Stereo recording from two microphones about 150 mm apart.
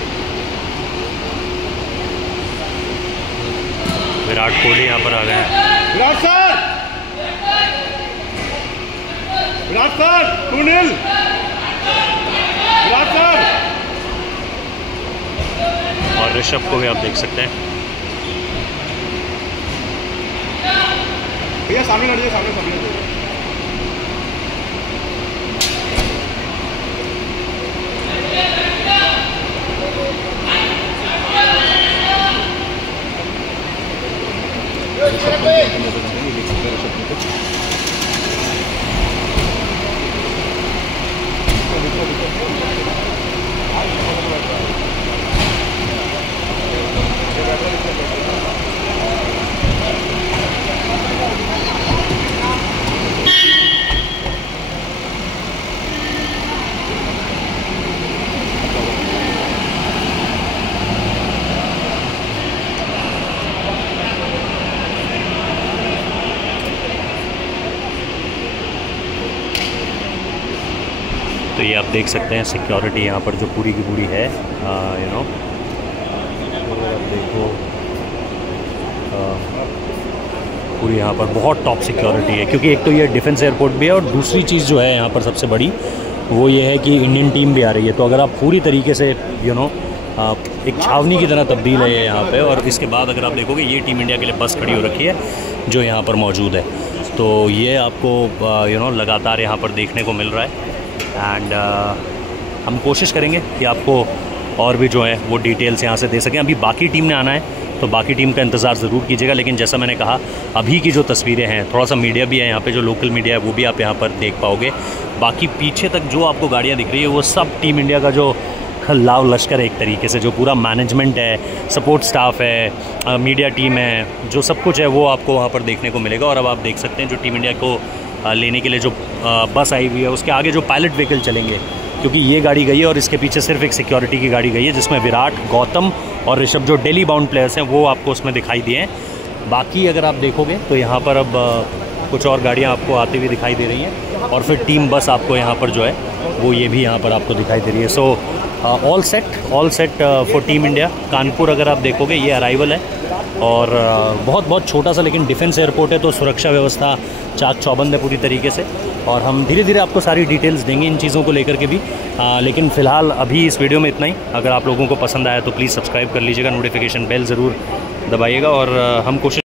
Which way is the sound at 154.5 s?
40° left (ahead or behind).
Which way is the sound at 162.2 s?
40° left (ahead or behind).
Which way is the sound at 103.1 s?
20° right (ahead or behind).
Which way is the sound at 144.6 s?
15° left (ahead or behind).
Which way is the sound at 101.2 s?
20° right (ahead or behind).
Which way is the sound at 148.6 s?
25° left (ahead or behind).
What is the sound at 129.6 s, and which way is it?
Speech, 10° right (ahead or behind).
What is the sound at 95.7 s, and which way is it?
A man's voice, 35° left (ahead or behind).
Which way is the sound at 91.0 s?
30° left (ahead or behind).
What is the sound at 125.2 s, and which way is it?
Speech, 15° left (ahead or behind).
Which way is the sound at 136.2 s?
35° right (ahead or behind).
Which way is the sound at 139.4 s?
20° left (ahead or behind).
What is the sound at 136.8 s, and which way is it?
Speech, 15° right (ahead or behind).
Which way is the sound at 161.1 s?
55° left (ahead or behind).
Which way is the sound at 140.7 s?
5° left (ahead or behind).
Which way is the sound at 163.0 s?
20° left (ahead or behind).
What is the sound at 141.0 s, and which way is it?
Speech, 10° right (ahead or behind).